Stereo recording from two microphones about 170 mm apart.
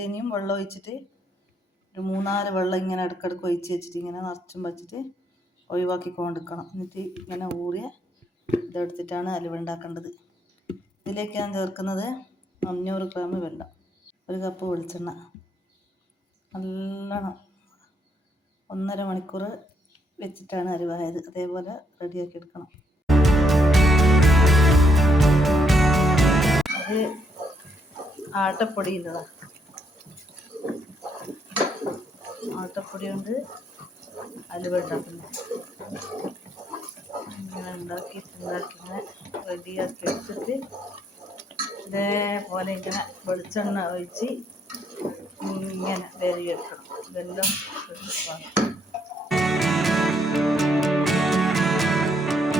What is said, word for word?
ഇനിയും വെള്ളം ഒഴിച്ചിട്ട് ഒരു മൂന്നാല് വെള്ളം ഇങ്ങനെ ഇടയ്ക്കിടയ്ക്ക് ഒഴിച്ച് വെച്ചിട്ട് ഇങ്ങനെ നിറച്ചും വെച്ചിട്ട് ഒഴിവാക്കി കൊണ്ടിരിക്കണം. എന്നിട്ട് ഇങ്ങനെ ഊറിയ ഇതെടുത്തിട്ടാണ് അലുവ ഉണ്ടാക്കേണ്ടത്. ഇതിലേക്ക് ഞാൻ ചേർക്കുന്നത് അഞ്ഞൂറ് ഗ്രാം വെള്ളം, ഒരു കപ്പ് വെളിച്ചെണ്ണ, നല്ലോണം ഒന്നര മണിക്കൂർ വെച്ചിട്ടാണ് അലുവായത്. അതേപോലെ റെഡിയാക്കി എടുക്കണം. അത് ആട്ടപ്പൊടിയുള്ളതാണ്. ആട്ടപ്പൊടി കൊണ്ട് അലുവ ഉണ്ടാക്കുന്നത്. ഇങ്ങനെ ഉണ്ടാക്കിയിട്ട് ഉണ്ടാക്കി ഇങ്ങനെ റെഡിയാക്കി എടുത്തിട്ട് ഇതേപോലെ ഇങ്ങനെ വെളിച്ചെണ്ണ ഒഴിച്ച് ഇങ്ങനെ വേറിയെടുക്കണം. ഇതെല്ലാം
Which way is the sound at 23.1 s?
Centre (ahead or behind).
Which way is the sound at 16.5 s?
15° left (ahead or behind).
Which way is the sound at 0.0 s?
15° left (ahead or behind).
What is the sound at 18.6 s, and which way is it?
A woman's voice, 15° left (ahead or behind).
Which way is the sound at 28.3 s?
5° left (ahead or behind).